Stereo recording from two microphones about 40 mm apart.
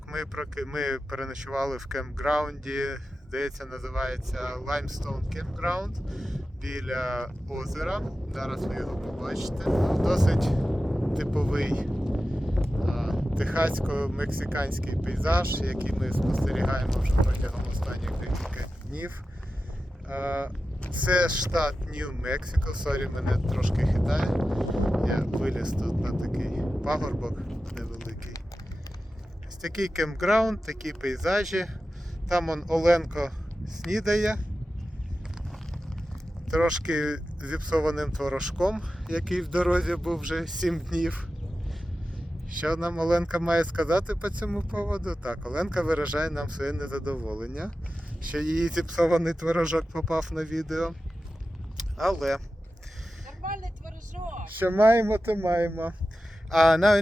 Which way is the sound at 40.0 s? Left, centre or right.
Centre.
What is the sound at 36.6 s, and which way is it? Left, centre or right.
Speech, right.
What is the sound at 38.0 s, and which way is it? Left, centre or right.
Speech, centre.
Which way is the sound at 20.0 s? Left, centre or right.
Right.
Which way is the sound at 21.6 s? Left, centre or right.
Right.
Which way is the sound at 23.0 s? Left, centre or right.
Centre.